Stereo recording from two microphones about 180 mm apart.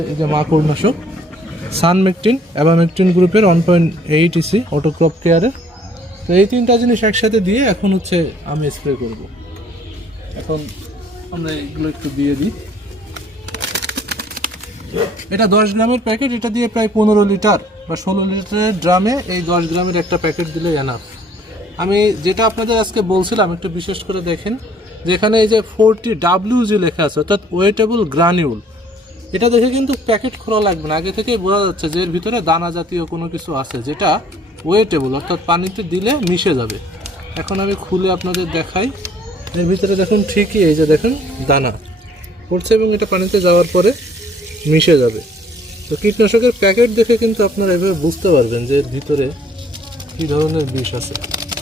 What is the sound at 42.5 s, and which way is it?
Speech, 70° right (ahead or behind).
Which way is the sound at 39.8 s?
55° right (ahead or behind).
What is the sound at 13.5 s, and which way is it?
Typewriter, 80° right.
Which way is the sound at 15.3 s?
65° right (ahead or behind).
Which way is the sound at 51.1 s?
20° right (ahead or behind).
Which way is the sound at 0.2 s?
25° right (ahead or behind).